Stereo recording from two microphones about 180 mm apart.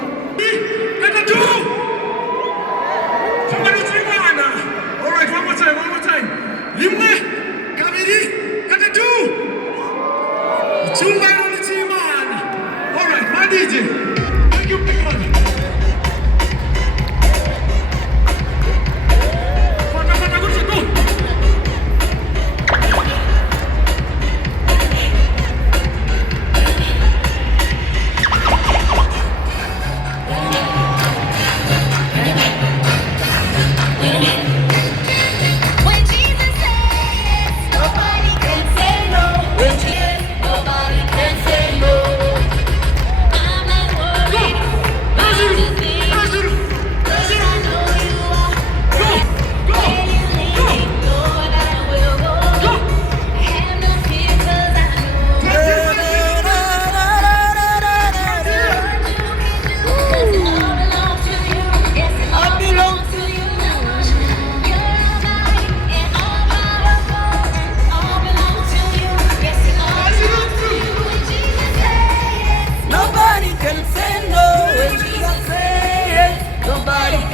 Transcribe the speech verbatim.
Gatatu! Fambaruza Imana. All right, one more time, one more time. Rimwe, kabiri, gatatu. Fambaruza Imana. All right, my D J. Thank you, big man. Fata, fata, good to go.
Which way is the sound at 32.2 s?
30° right (ahead or behind).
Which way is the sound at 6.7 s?
35° right (ahead or behind).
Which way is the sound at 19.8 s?
30° right (ahead or behind).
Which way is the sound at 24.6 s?
30° right (ahead or behind).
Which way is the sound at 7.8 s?
55° right (ahead or behind).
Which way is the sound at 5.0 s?
35° right (ahead or behind).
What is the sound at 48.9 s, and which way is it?
Music, 15° right (ahead or behind).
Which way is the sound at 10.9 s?
55° right (ahead or behind).